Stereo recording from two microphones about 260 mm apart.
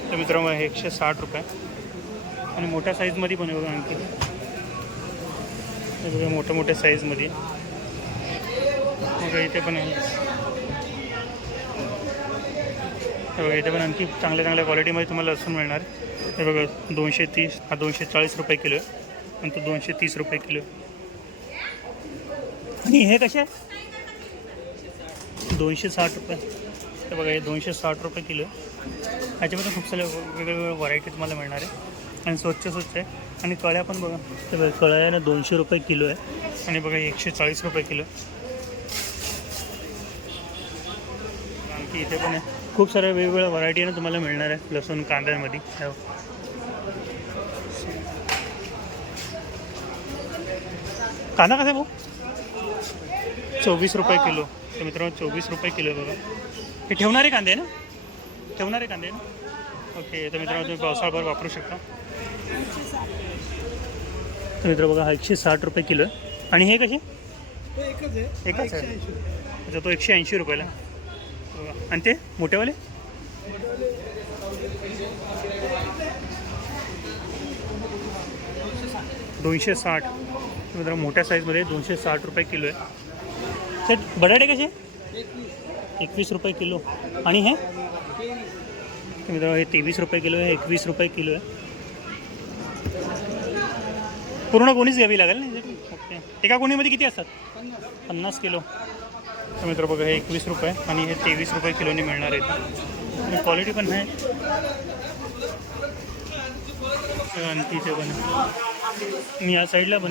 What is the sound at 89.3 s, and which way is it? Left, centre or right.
Speech, centre.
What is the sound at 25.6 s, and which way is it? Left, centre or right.
Speech, left.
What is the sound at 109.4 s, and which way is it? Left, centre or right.
Speech, left.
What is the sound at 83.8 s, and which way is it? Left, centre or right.
A woman's voice, centre.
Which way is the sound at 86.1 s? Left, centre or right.
Left.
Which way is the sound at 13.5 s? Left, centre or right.
Centre.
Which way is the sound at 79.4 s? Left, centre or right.
Centre.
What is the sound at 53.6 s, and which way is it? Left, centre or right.
Speech, centre.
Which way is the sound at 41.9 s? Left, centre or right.
Centre.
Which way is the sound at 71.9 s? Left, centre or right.
Centre.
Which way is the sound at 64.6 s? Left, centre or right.
Centre.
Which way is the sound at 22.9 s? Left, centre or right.
Left.